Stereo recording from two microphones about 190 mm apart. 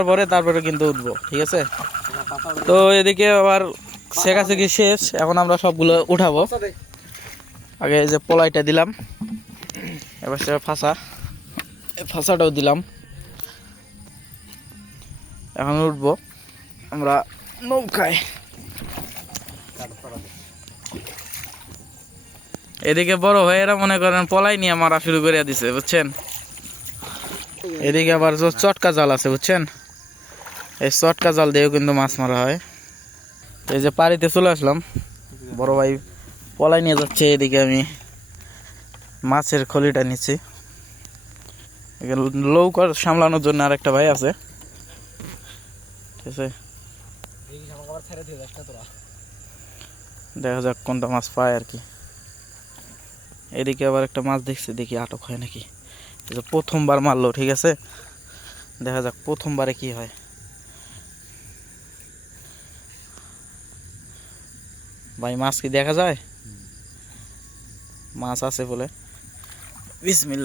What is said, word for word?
পরে তারপরে কিন্তু উঠবো, ঠিক আছে? তো এদিকে আবার শেখাশেখি শেষ, এখন আমরা সবগুলো উঠাবো। আগে এই যে পলাইটা দিলাম, এবার সে ফাঁসা ফাঁসাটাও দিলাম, এখন উঠবো আমরা নৌকায়। এদিকে বড় ভাইয়েরা মনে করেন পলাই নিয়ে মারা শুরু করে দিছে, বুঝছেন? এদিকে আবার চটকা জাল আছে, বুঝছেন? এই চটকা জাল দিয়েও কিন্তু মাছ মারা হয়। এই যে পাড়িতে চলে আসলাম, বড় ভাই পলাই নিয়ে যাচ্ছে, এদিকে আমি মাছের খলিটা নিচ্ছি। লৌকা সামলানোর জন্য আর একটা ভাই আছে, ঠিক আছে? দেখা যাক কোনটা মাছ পায় আর কি। এদিকে আবার একটা মাছ দেখছি, দেখি আটক হয় নাকি। প্রথমবার মারলো, ঠিক আছে? দেখা যাক প্রথমবারে কি হয়। ভাই মাছ কি দেখা যায়? মাছ আছে বলে। বিসমিল্লাহ।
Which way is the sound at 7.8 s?
35° left (ahead or behind).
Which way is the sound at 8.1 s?
20° left (ahead or behind).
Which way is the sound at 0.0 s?
Centre (ahead or behind).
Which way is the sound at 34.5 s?
10° right (ahead or behind).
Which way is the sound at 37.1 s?
40° left (ahead or behind).